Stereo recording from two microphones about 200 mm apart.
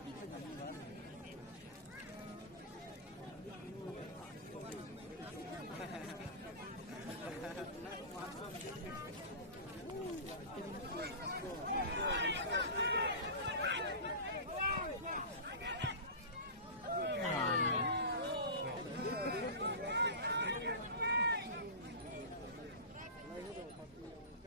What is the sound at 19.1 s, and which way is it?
Hubbub, 55° right (ahead or behind).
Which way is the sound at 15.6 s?
60° right (ahead or behind).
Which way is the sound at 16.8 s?
55° right (ahead or behind).